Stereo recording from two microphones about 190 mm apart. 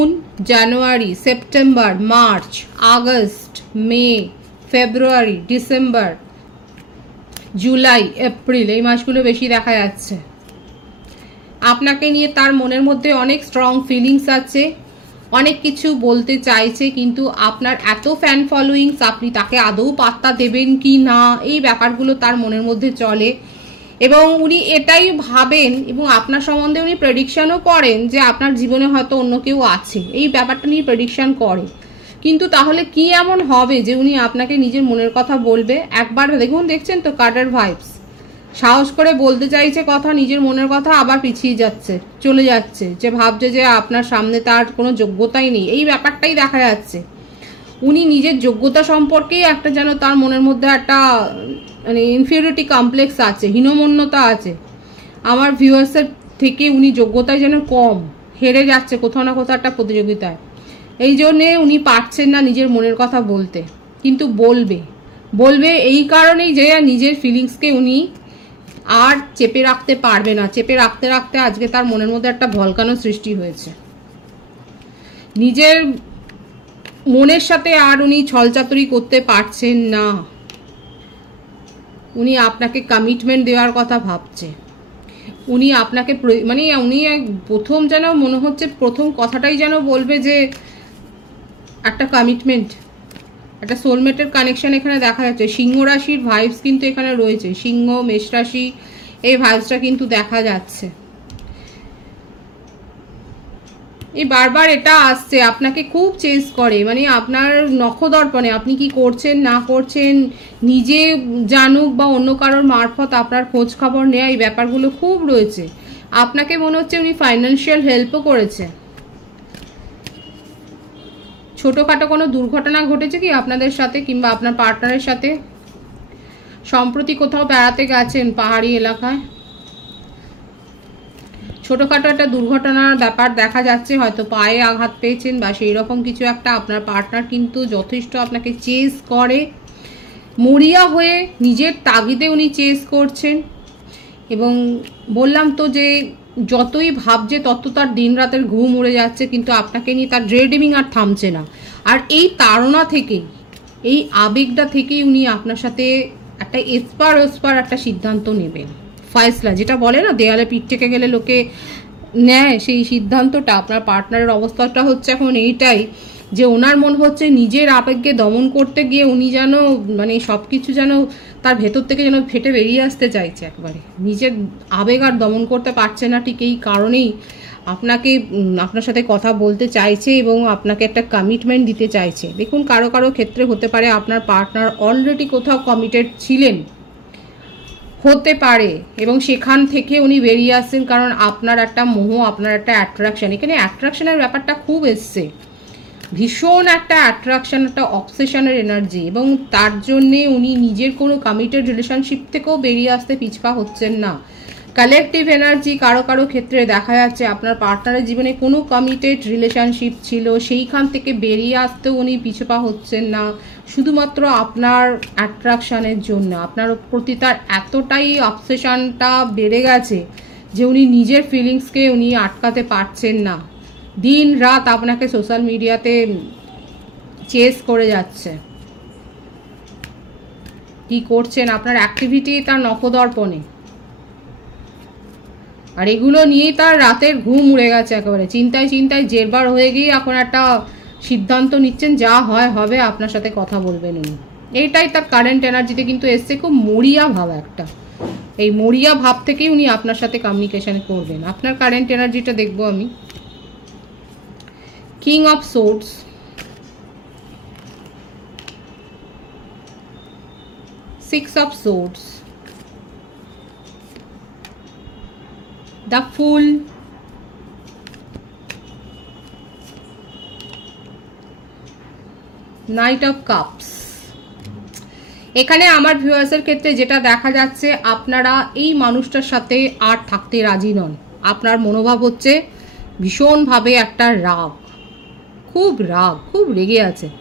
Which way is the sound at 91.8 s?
60° right (ahead or behind).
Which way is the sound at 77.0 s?
55° right (ahead or behind).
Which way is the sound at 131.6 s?
60° right (ahead or behind).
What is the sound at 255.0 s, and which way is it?
A woman's voice, 60° right (ahead or behind).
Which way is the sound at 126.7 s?
60° right (ahead or behind).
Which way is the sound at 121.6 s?
60° right (ahead or behind).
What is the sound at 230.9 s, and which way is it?
A woman's voice, 60° right (ahead or behind).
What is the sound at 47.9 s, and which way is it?
A woman's voice, 60° right (ahead or behind).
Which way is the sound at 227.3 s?
60° right (ahead or behind).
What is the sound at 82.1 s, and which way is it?
A woman's voice, 55° right (ahead or behind).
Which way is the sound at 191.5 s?
60° right (ahead or behind).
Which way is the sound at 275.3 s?
60° right (ahead or behind).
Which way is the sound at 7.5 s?
60° right (ahead or behind).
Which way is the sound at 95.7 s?
60° right (ahead or behind).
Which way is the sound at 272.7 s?
60° right (ahead or behind).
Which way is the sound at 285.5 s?
60° right (ahead or behind).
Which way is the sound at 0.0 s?
60° right (ahead or behind).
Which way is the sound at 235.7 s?
55° right (ahead or behind).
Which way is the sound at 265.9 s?
60° right (ahead or behind).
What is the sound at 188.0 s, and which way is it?
A woman's voice, 60° right (ahead or behind).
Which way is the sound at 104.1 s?
60° right (ahead or behind).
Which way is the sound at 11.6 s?
60° right (ahead or behind).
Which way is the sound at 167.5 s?
60° right (ahead or behind).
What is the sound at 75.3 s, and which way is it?
A woman's voice, 55° right (ahead or behind).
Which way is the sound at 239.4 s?
60° right (ahead or behind).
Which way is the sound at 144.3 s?
60° right (ahead or behind).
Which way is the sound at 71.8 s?
50° right (ahead or behind).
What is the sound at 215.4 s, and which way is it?
A woman's voice, 60° right (ahead or behind).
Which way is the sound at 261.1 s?
60° right (ahead or behind).